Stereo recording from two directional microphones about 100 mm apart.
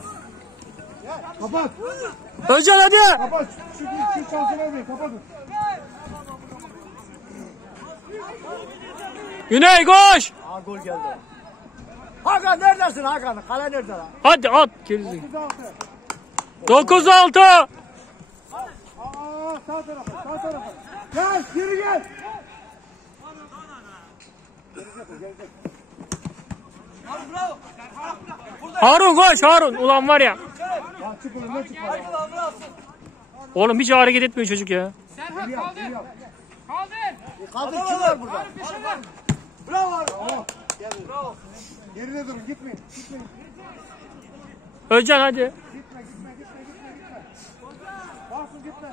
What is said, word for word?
Kapat. Özcan hadi. Kapat. Şu bir şansı vermeyin. Kapatın. Güney koş. Aa gol geldi. Hakan neredesin Hakan? Kale nerede lan? Hadi at. dokuz altı. Aa sağ tarafa. Sağ tarafa. Gel geri gel. Harun koş Harun. Ulan var ya. Oğlum hiç hareket etmiyor çocuk ya. Serhat kaldır. Kaldır. Kaldır kim var burada? Bravo Harun. Bravo. Yerine durun gitmeyin. Gitmeyin. Özcan hadi. Gitme gitme gitme gitme gitme. Basın gitme.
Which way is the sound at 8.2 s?
25° right (ahead or behind).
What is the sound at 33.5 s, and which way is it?
A man's voice, 15° right (ahead or behind).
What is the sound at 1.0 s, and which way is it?
Speech, 40° right (ahead or behind).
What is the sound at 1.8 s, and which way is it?
Speech, 25° right (ahead or behind).